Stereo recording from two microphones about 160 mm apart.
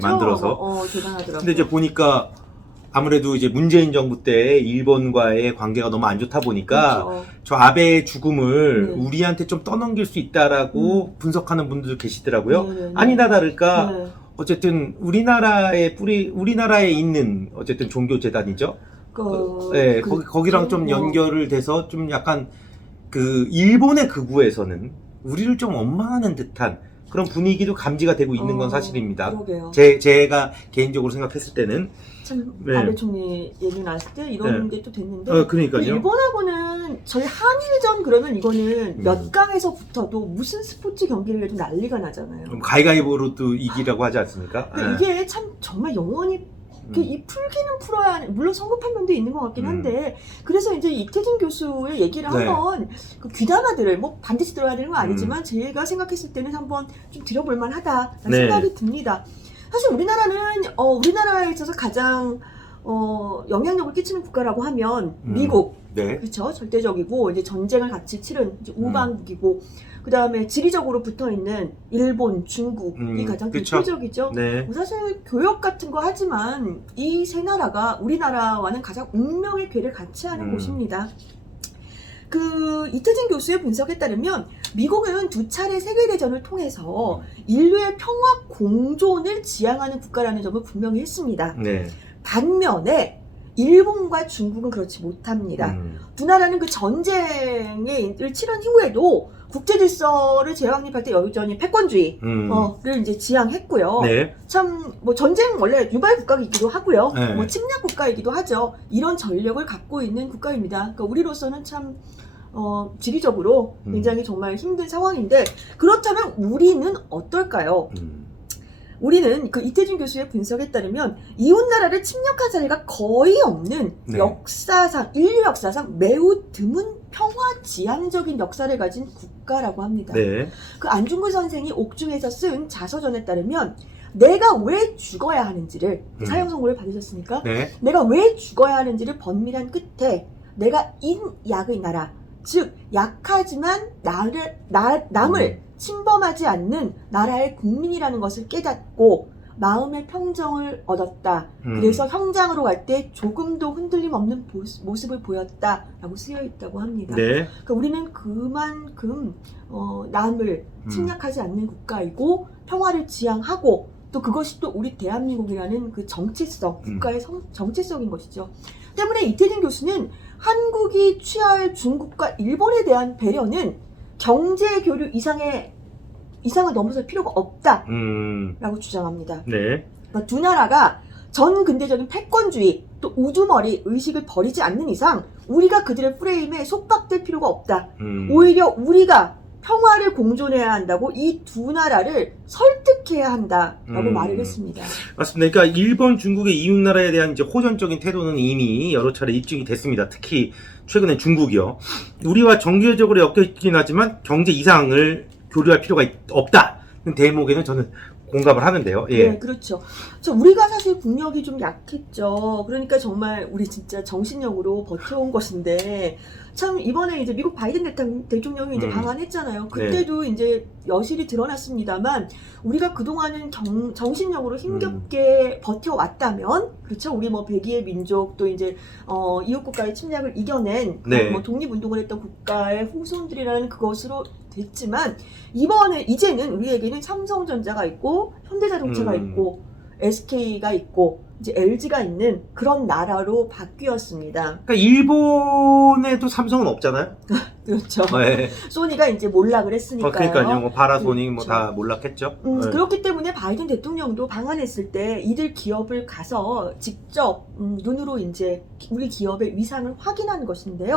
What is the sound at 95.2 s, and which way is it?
A woman's voice, 20° right (ahead or behind).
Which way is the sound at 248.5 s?
20° right (ahead or behind).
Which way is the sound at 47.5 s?
20° right (ahead or behind).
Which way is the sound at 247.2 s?
20° right (ahead or behind).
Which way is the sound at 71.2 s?
15° right (ahead or behind).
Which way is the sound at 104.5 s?
20° right (ahead or behind).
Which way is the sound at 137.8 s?
20° right (ahead or behind).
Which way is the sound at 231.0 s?
5° left (ahead or behind).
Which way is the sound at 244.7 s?
10° left (ahead or behind).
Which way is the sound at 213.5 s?
20° right (ahead or behind).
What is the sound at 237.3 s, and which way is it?
A woman's voice, 25° right (ahead or behind).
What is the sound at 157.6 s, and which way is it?
A woman's voice, 20° right (ahead or behind).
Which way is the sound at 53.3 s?
20° right (ahead or behind).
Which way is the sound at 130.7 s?
20° right (ahead or behind).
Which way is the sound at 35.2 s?
10° left (ahead or behind).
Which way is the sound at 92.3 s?
20° right (ahead or behind).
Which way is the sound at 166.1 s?
15° right (ahead or behind).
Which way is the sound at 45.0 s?
20° right (ahead or behind).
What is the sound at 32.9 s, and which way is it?
Speech, 20° right (ahead or behind).